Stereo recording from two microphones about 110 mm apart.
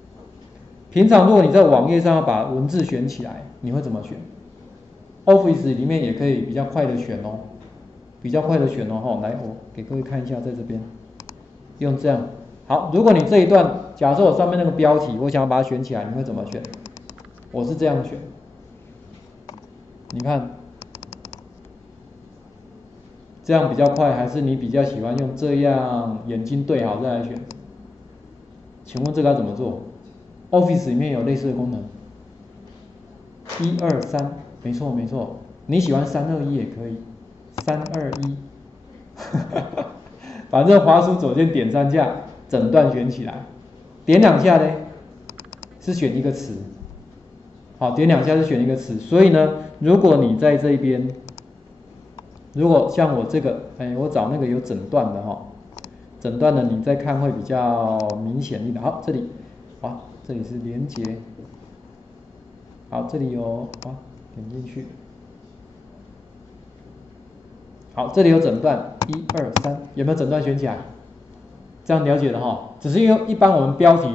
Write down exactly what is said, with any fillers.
平常如果你在网页上要把文字选起来，你会怎么选 ？Office 里面也可以比较快的选哦，比较快的选哦。哈，来，我给各位看一下，在这边用这样。好，如果你这一段，假设我上面那个标题，我想要把它选起来，你会怎么选？我是这样选。你看，这样比较快，还是你比较喜欢用这样眼睛对好再来选？请问这个要怎么做 ？Office 里面有类似的功能。一二三，没错没错，你喜欢三二一也可以，三二一，反正滑鼠左键点三下。整段选起来，点两下呢是选一个词，好，点两下是选一个词，所以呢，如果你在这边，如果像我这个，哎，我找那个有整段的哈，整段的你再看会比较明显一点。好，这里，好，这里是连结，好，这里有，好，点进去，好，这里有整段，一二三，有没有整段选起来？这样了解了哈，只是因为一般我们标题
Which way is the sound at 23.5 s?
5° right (ahead or behind).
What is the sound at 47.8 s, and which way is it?
A man's voice, centre (ahead or behind).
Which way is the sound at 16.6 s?
25° left (ahead or behind).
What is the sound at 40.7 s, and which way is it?
A man's voice, 5° right (ahead or behind).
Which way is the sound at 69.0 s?
30° left (ahead or behind).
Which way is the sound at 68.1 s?
5° right (ahead or behind).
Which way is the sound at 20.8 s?
30° left (ahead or behind).